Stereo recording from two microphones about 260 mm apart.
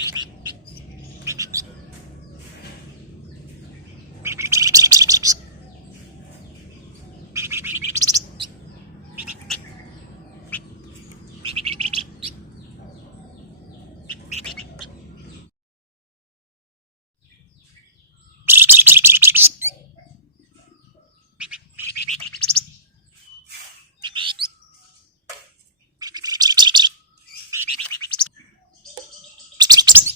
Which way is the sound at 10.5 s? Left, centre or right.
Centre.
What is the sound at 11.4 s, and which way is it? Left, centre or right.
Bird, right.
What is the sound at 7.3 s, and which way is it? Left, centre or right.
Bird, centre.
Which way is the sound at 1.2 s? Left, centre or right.
Centre.